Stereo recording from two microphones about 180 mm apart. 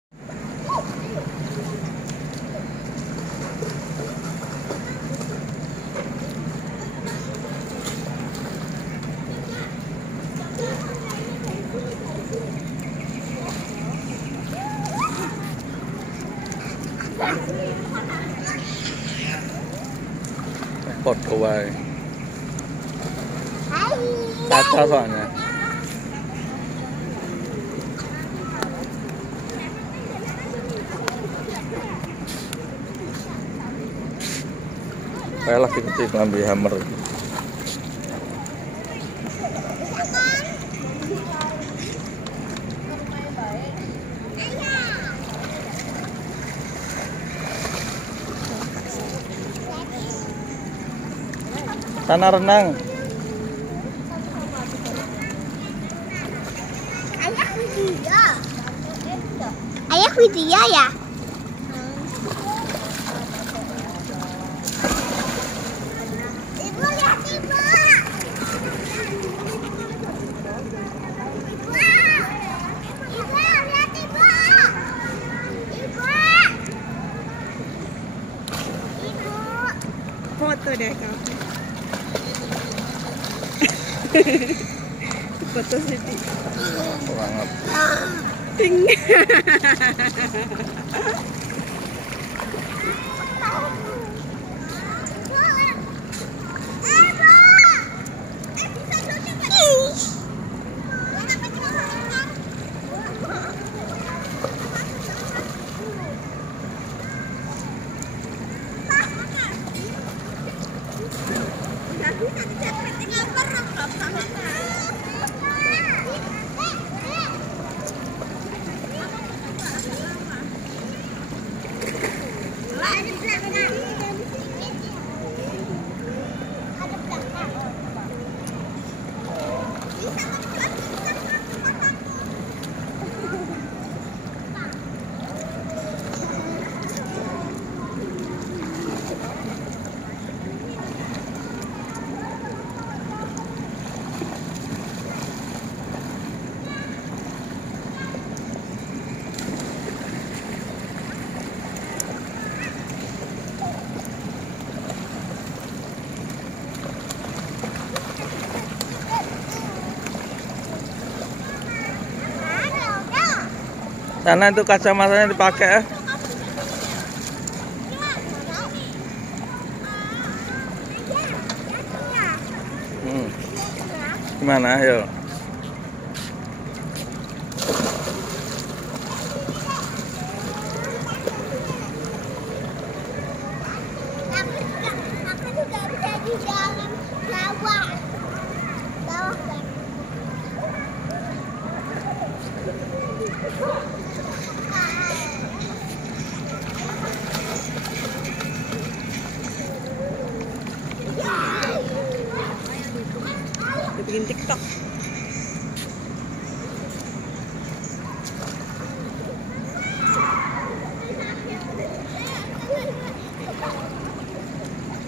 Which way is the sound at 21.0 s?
5° right (ahead or behind).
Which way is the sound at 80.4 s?
60° left (ahead or behind).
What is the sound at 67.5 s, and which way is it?
Children playing, 45° left (ahead or behind).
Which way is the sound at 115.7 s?
55° left (ahead or behind).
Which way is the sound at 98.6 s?
60° right (ahead or behind).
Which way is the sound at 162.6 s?
10° left (ahead or behind).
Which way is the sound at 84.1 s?
40° left (ahead or behind).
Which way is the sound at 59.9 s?
Centre (ahead or behind).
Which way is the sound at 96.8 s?
60° left (ahead or behind).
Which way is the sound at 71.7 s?
55° left (ahead or behind).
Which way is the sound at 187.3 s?
Centre (ahead or behind).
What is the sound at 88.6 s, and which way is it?
Speech, 55° left (ahead or behind).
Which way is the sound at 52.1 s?
10° right (ahead or behind).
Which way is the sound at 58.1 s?
50° left (ahead or behind).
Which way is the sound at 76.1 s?
5° left (ahead or behind).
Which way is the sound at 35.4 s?
5° right (ahead or behind).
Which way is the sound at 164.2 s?
5° left (ahead or behind).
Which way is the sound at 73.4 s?
55° left (ahead or behind).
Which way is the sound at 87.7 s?
10° left (ahead or behind).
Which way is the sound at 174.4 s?
15° left (ahead or behind).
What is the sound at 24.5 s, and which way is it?
Speech, 5° right (ahead or behind).